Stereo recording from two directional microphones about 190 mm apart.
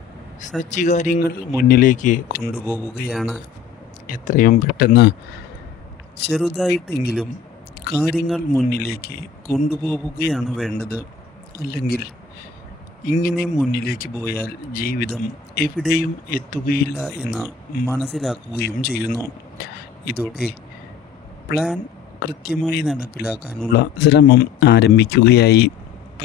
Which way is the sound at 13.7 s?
50° left (ahead or behind).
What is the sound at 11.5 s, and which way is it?
Speech, 50° left (ahead or behind).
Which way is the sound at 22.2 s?
55° left (ahead or behind).